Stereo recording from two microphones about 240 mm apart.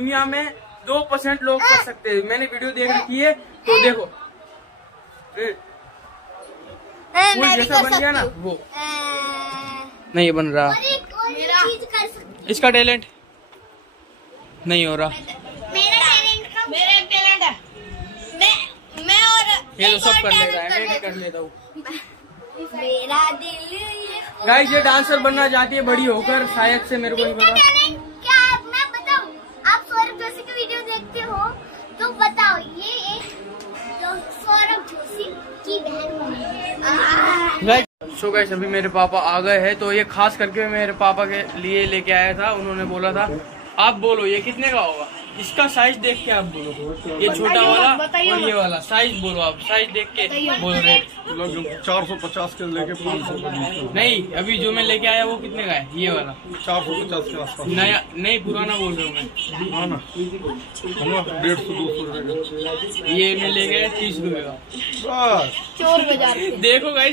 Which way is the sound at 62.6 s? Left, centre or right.
Centre.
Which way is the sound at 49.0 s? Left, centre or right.
Right.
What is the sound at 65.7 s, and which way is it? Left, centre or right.
A man's voice, right.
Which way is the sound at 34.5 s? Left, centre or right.
Left.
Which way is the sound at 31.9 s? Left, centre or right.
Centre.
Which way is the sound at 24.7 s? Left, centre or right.
Centre.